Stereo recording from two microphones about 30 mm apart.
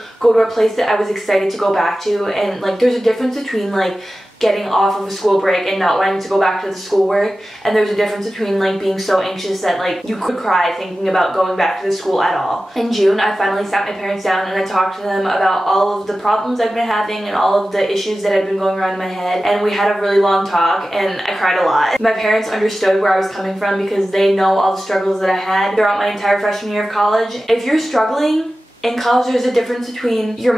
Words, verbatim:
go to a place that I was excited to go back to. And like there's a difference between like getting off of a school break and not wanting to go back to the schoolwork, and there's a difference between like being so anxious that like you could cry thinking about going back to the school at all. In June, I finally sat my parents down and I talked to them about all of the problems I've been having and all of the issues that had been going around in my head, and we had a really long talk and I cried a lot. My parents understood where I was coming from because they know all the struggles that I had throughout my entire freshman year of college. If you're struggling in college, there's a difference between your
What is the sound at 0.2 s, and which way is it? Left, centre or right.
Speech, centre.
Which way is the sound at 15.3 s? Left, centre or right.
Centre.